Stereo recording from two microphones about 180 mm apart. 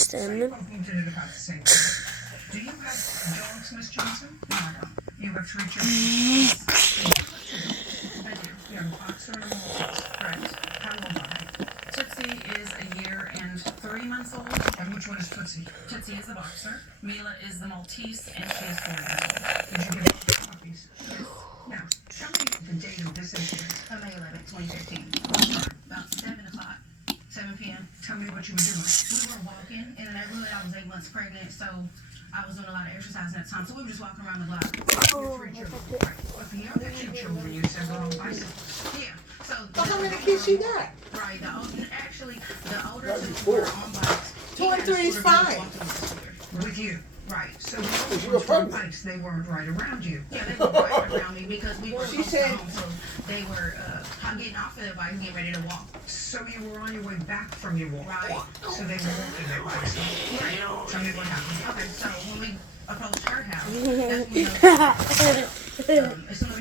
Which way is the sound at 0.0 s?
15° right (ahead or behind).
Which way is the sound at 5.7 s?
15° right (ahead or behind).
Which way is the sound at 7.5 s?
10° right (ahead or behind).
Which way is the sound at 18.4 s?
5° right (ahead or behind).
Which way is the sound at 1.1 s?
20° right (ahead or behind).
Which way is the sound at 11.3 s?
5° right (ahead or behind).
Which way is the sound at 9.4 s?
10° right (ahead or behind).